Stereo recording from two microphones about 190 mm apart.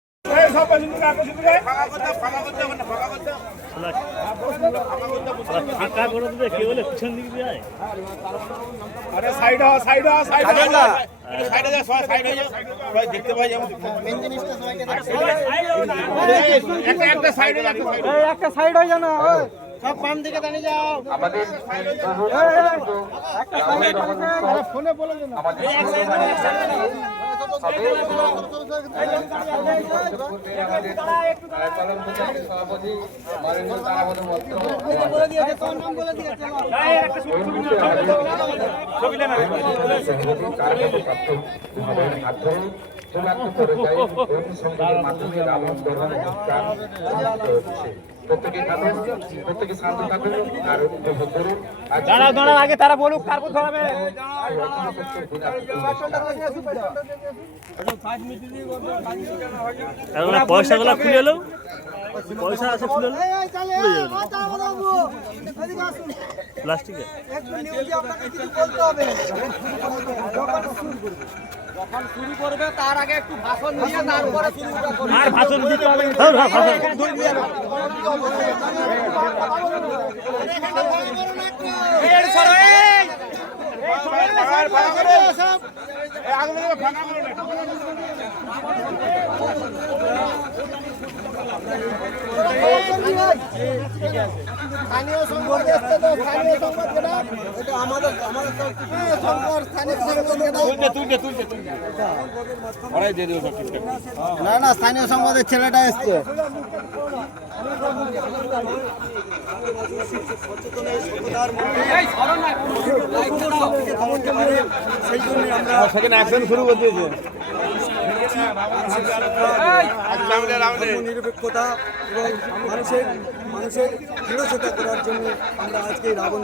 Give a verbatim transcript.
দেখতে পাই একটা সাইড হয়ে যাও না, সব বাম দিকে দাঁড়িয়ে যাও। আমাদের ফোনে বলে দেন সভাপতি মাননীয় তারাপদ মন্ত্র মাধ্যমে লালন গ্রহণ প্রত্যেকে থাকুন, প্রত্যেকে শান্ত থাকুন আর উপভোগ করুন। দাঁড়াও দাঁড়াও, আগে তারা বলুক তারপর ধরাবে। পয়সাগুলো খুলে এলো, পয়সা আছে খুলে এলো, প্লাস্টিকে যখন শুরু করবে তার আগে একটু ভাষণ দিয়ে তারপরে শুরু করবে। আর ভাষণ দিতে হবে, হ্যাঁ ভাষণ দুই দিয়ে এর সরো এই এই সবাই ভাড়া করে সব এই আগলে ভাঙা করে না। স্থানীয় সংবাদ আসছে তো, স্থানীয় সংবাদ যেটা এটা আমাদের আমাদের সংবাদ স্থানীয় সংবাদ তুলতে তুলতে তুলতে ওরাই দিয়ে দিও সব ঠিকঠাক। না না, স্থানীয় সংবাদের ছেলেটা এসছে। সেই জন্য আমরা সেখানে অ্যাকশন শুরু করে দিয়েছি। নিরপেক্ষতা এবং মানুষের মানুষের দৃঢ়তা করার জন্য আমরা আজকে রাবণ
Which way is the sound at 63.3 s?
15° right (ahead or behind).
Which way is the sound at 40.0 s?
70° right (ahead or behind).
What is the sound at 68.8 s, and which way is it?
Speech, 20° right (ahead or behind).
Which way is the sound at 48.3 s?
65° right (ahead or behind).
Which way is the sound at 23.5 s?
30° right (ahead or behind).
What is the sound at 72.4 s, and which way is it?
Speech, 5° left (ahead or behind).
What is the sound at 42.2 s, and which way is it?
A man's voice, 65° right (ahead or behind).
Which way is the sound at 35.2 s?
30° right (ahead or behind).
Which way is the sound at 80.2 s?
60° right (ahead or behind).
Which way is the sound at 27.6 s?
45° right (ahead or behind).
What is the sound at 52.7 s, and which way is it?
A man's voice, 5° right (ahead or behind).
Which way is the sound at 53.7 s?
25° right (ahead or behind).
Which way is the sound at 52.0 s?
45° right (ahead or behind).